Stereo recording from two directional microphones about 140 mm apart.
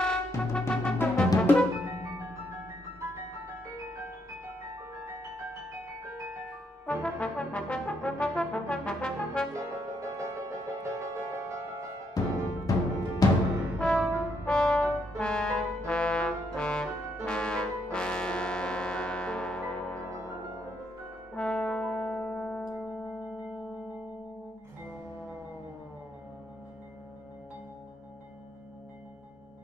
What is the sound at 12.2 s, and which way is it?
Timpani, 25° left (ahead or behind).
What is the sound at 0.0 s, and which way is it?
Brass instrument, 5° left (ahead or behind).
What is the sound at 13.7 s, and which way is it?
Brass instrument, 5° left (ahead or behind).